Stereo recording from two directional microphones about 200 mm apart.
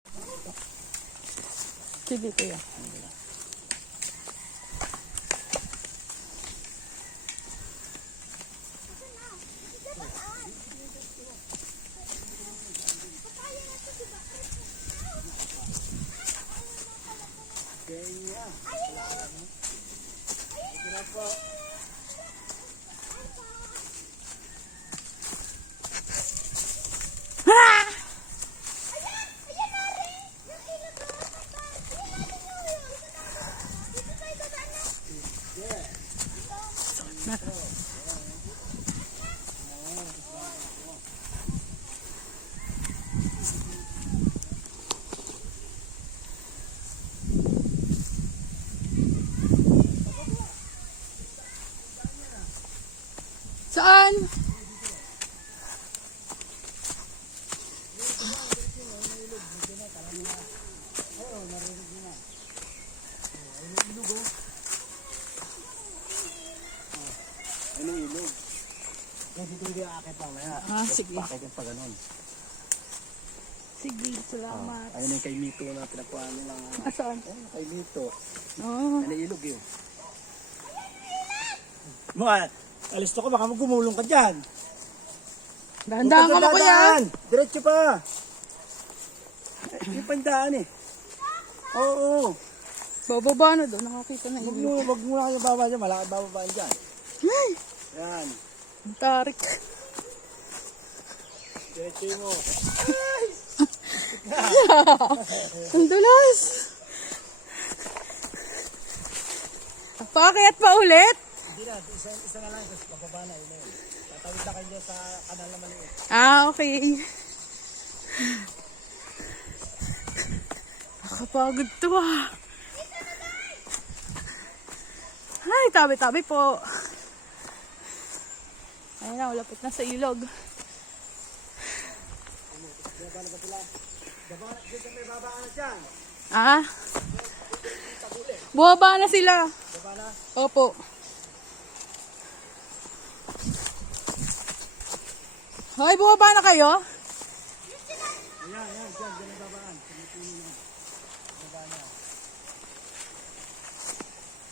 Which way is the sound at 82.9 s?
30° right (ahead or behind).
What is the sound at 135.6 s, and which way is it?
Speech, 10° right (ahead or behind).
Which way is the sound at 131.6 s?
5° left (ahead or behind).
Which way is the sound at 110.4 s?
10° left (ahead or behind).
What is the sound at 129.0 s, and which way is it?
Speech, 5° left (ahead or behind).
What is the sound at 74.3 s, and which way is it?
Speech, 20° left (ahead or behind).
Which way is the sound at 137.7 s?
Centre (ahead or behind).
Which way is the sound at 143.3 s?
20° left (ahead or behind).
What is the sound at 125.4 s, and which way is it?
Speech, 10° left (ahead or behind).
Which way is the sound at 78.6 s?
10° left (ahead or behind).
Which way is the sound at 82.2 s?
10° right (ahead or behind).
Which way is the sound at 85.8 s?
15° left (ahead or behind).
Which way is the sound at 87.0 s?
20° right (ahead or behind).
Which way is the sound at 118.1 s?
10° left (ahead or behind).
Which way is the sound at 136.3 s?
10° left (ahead or behind).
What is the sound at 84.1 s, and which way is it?
Speech, 40° right (ahead or behind).